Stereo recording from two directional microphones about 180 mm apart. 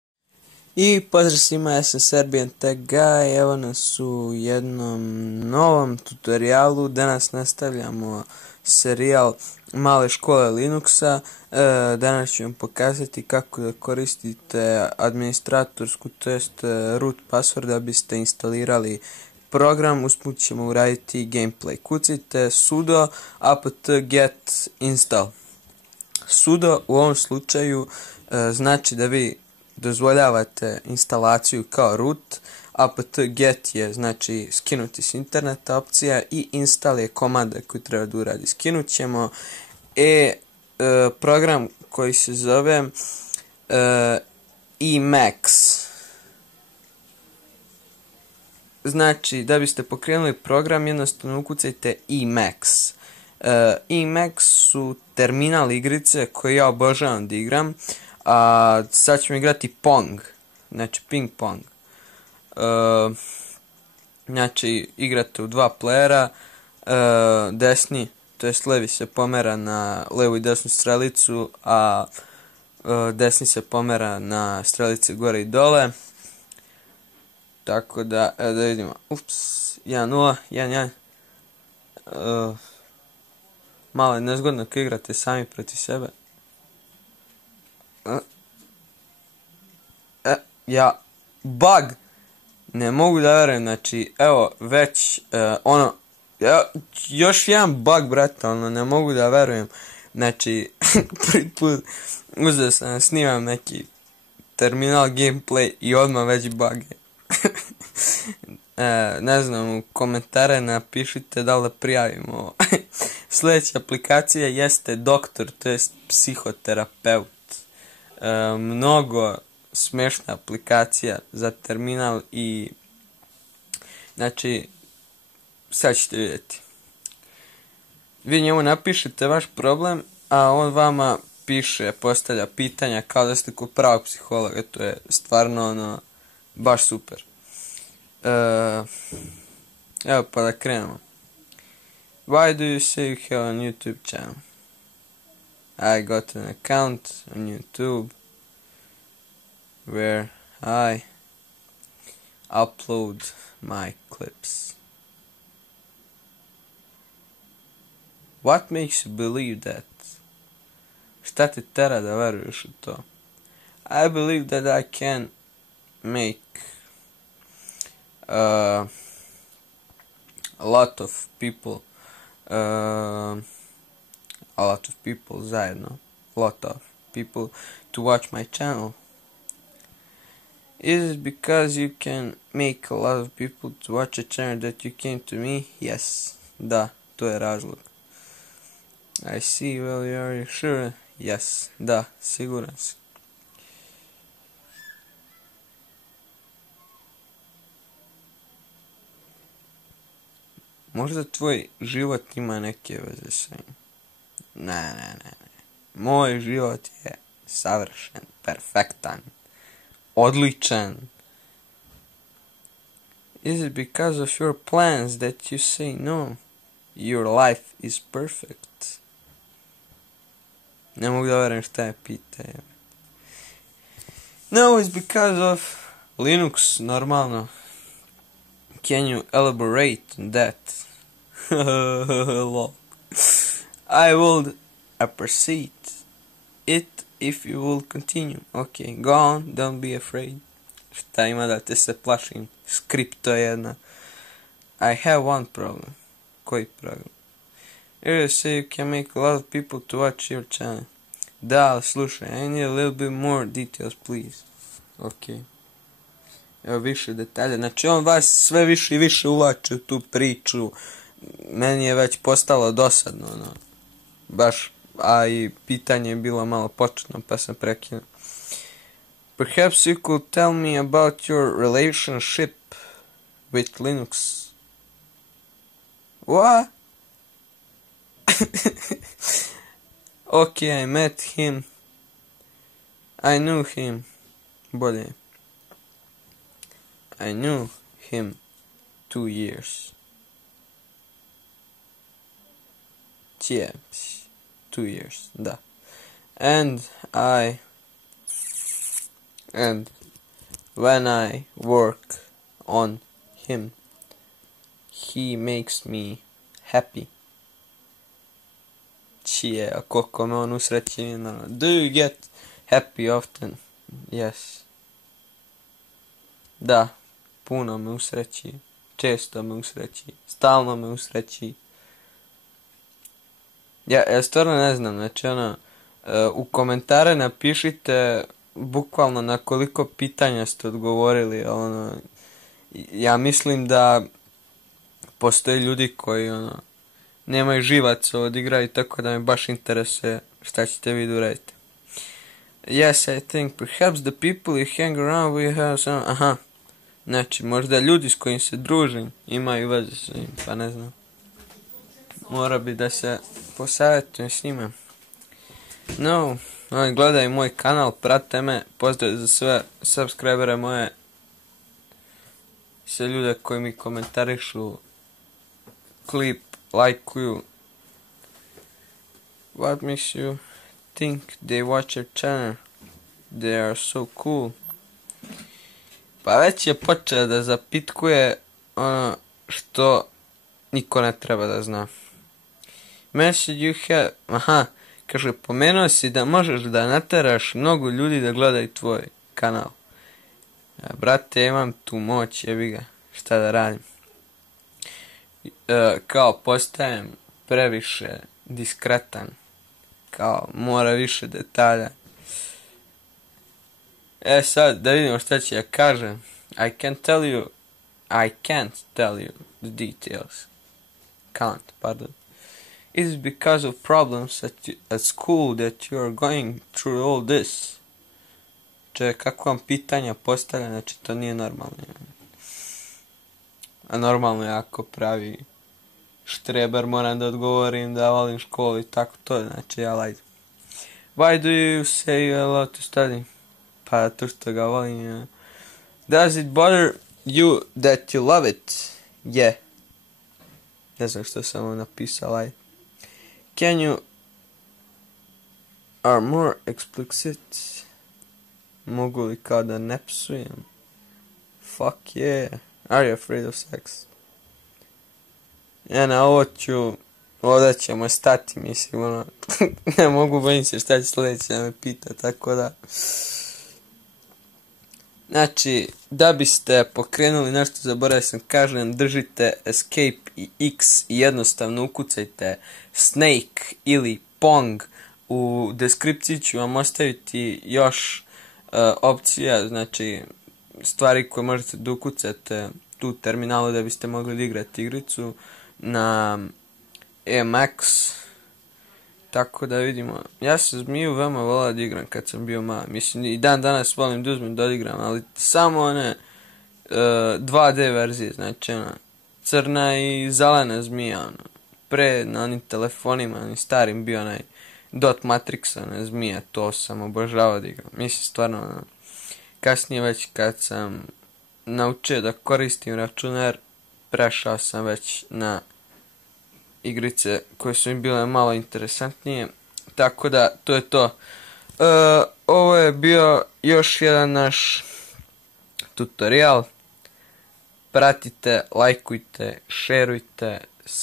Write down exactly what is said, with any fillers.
I pozdrav svima, ja sam Serbian Tech Guy, evo nas u jednom novom tutorialu. Danas nastavljamo serijal Male škole Linuxa. E, danas ću vam pokazati kako da koristite administratorsku, to jest root password da biste instalirali program. Usput ćemo uraditi gameplay. Kucajte sudo apt get install. Sudo u ovom slučaju e, znači da vi dozvoljavate instalaciju kao root, apt get je znači skinuti s interneta opcija i install je komanda koju treba da uradi. Skinut ćemo e, e, program koji se zove e, Emacs. Znači da biste pokrenuli program jednostavno ukucajte Emacs. E, Emacs su terminal igrice koje ja obožavam da igram. A sad ćemo igrati Pong, znači ping pong. Uh, znači igrate u dva playera, uh, desni, to jest levi se pomera na levu i desnu strelicu, a uh, desni se pomera na strelice gore i dole. Tako da, evo da vidimo, ups, jedan nula, jedan jedan. Uh, malo je nezgodno kad igrate sami protiv sebe. E, ja, bug, ne mogu da verujem, znači, evo, već, e, ono, ja, još jedan bug, brate, ono, ne mogu da verujem, znači, prvi put uzeo sam da snimam neki terminal gameplay i odmah već bug je. e, ne znam, u komentare napišite da li da prijavimo ovo. Sljedeća aplikacija jeste doktor, to jest psihoterapeut. E, mnogo smešna aplikacija za terminal i znači sad ćete vidjeti. Vi njemu napišete vaš problem, a on vama piše, postavlja pitanja kao da ste kod pravog psihologa. To je stvarno ono baš super. E, evo pa da krenemo. Why do you say you have a YouTube channel? I got an account on YouTube where I upload my clips. What makes you believe that? Šta te tera da veruješ u to? I believe that I can make uh, a lot of people uh, a lot of people zajedno a lot of people to watch my channel. Is it because you can make a lot of people to watch a channel that you came to me? Yes. Da, to je razlog. I see, well, are you sure? Yes. Da, siguran sam. Možda tvoj život ima neke veze s njim. Ne, ne, ne, ne. Moj život je savršen, perfektan, odličan. Is it because of your plans that you say no? Your life is perfect. Ne mogu da verujem šta je pitanje. No, it's because of Linux, normalno. Can you elaborate on that? Lol. I will appreciate it if you will continue. Okay, go on, don't be afraid. Šta ima da te se plašim? Skripto jedna. I have one problem. Koji problem? You say you can make a lot of people to watch your channel. Da, slušaj, I need a little bit more details, please. Okay. Evo više detalja. Znači on vas sve više i više uvlači u tu priču. Meni je već postalo dosadno, no. Baš, a i pitanje je bilo malo početno, pa sam prekinuo. Perhaps you could tell me about your relationship with Linux. What? Okay, I met him. I knew him. Более. I knew him two years. Yeah, two years, да. And I, and when I work on him, he makes me happy. Yeah, koliko me on usrećivina. Do you get happy often? Yes. Da, puno me usreći, često me usreći, stalno me usreći. Ja, ja stvarno ne znam, znači ono, uh, u komentare napišite bukvalno na koliko pitanja ste odgovorili, ono, ja mislim da postoje ljudi koji, ono, nemaju živaca od igra i tako da me baš interesuje šta ćete vi uraditi. Yes, I think perhaps the people you hang around with have some, aha, znači možda ljudi s kojim se družim imaju veze s njim, pa ne znam. Mora bi da se posavjetujem s njima. No, gledaj moj kanal, prate me, pozdrav za sve subscribere moje, sve ljude koji mi komentarišu klip, lajkuju. What makes you think they watch your channel? They are so cool. Pa već je počeo da zapitkuje ono što niko ne treba da zna. Message you have, aha, kaže, pomenuo si da možeš da nateraš mnogo ljudi da gledaju tvoj kanal. Ja, brate, imam tu moć, jebi ga, šta da radim. E, kao postajem previše diskretan, kao mora više detalja. E sad, da vidimo šta će ja kažem. I can't tell you, I can't tell you the details. Can't, pardon. Is it because of problems at, you, at school that you are going through all this? Če, kako vam pitanja postavlja, znači to nije normalno. A normalno je ako pravi štreber, moram da odgovorim da volim školu i tako to, znači ja lajdim. Why do you say you love to study? Pa to što ga volim. Ja. Does it bother you that you love it? Yeah. Ne znam što sam vam napisao, aj. Can you are more explicit? Mogu li kao da ne psujem? Fuck yeah. Are you afraid of sex? Ja na ovo ću, ovdje ćemo stati, mislim, ono, ne mogu bojim se šta će sljedeće da me pita, tako da. Znači, da biste pokrenuli nešto, zaboravio sam kažem, držite Escape i X i jednostavno ukucajte Snake ili Pong. U deskripciji ću vam ostaviti još uh, opcija, znači stvari koje možete da ukucate tu terminalu da biste mogli da igrati igricu na E Max. Tako da vidimo, ja sam Zmiju veoma volao da igram kad sam bio mali, mislim i dan danas volim da uzmem da odigram, ali samo one uh, dva D verzije, znači ona crna i zelena Zmija, ono. Pre na onim telefonima, onim starim bio onaj Dot Matrix, ona Zmija, to sam obožavao da igram, mislim stvarno, ono. Kasnije već kad sam naučio da koristim računar, prešao sam već na igrice koje su mi bile malo interesantnije, tako da to je to. Uh, ovo je bio još jedan naš tutorial. Pratite, lajkujte, šerujte.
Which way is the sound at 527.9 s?
5° left (ahead or behind).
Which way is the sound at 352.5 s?
5° left (ahead or behind).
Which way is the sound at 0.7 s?
15° left (ahead or behind).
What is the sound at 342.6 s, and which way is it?
Speech, 15° left (ahead or behind).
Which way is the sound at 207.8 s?
10° left (ahead or behind).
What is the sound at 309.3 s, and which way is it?
Speech, centre (ahead or behind).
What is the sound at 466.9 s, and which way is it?
Speech, 20° left (ahead or behind).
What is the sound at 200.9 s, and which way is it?
Speech, 10° left (ahead or behind).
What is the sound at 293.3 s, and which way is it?
Speech, 10° left (ahead or behind).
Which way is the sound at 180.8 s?
10° left (ahead or behind).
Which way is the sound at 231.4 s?
10° left (ahead or behind).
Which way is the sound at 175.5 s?
10° left (ahead or behind).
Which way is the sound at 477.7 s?
5° left (ahead or behind).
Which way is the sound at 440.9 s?
5° left (ahead or behind).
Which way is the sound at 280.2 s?
10° left (ahead or behind).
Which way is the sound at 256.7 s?
10° left (ahead or behind).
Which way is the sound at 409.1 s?
35° left (ahead or behind).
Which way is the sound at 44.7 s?
50° left (ahead or behind).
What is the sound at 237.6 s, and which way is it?
Speech, 30° left (ahead or behind).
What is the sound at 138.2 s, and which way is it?
Speech, 10° left (ahead or behind).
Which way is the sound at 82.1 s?
5° left (ahead or behind).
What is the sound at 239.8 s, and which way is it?
Speech, 5° left (ahead or behind).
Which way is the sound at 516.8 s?
5° left (ahead or behind).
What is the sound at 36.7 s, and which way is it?
Speech, 20° left (ahead or behind).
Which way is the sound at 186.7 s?
10° left (ahead or behind).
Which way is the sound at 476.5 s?
5° left (ahead or behind).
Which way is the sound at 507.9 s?
5° left (ahead or behind).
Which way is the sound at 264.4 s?
15° left (ahead or behind).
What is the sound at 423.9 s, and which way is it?
Speech, 5° left (ahead or behind).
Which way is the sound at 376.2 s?
5° left (ahead or behind).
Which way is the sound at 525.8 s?
5° left (ahead or behind).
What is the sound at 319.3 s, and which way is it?
Speech, 5° left (ahead or behind).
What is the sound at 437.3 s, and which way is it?
Speech, 25° left (ahead or behind).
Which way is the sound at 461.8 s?
15° left (ahead or behind).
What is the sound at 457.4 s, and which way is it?
Speech, 15° right (ahead or behind).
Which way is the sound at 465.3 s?
5° left (ahead or behind).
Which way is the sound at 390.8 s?
5° left (ahead or behind).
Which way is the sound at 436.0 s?
10° left (ahead or behind).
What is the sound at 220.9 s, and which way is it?
Speech, 5° left (ahead or behind).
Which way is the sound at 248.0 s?
10° left (ahead or behind).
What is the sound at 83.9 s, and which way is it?
Speech, 5° left (ahead or behind).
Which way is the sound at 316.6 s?
5° left (ahead or behind).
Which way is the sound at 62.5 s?
10° left (ahead or behind).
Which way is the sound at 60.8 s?
10° left (ahead or behind).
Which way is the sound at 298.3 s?
10° left (ahead or behind).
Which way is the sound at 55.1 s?
15° left (ahead or behind).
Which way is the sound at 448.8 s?
5° left (ahead or behind).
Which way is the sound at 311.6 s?
20° left (ahead or behind).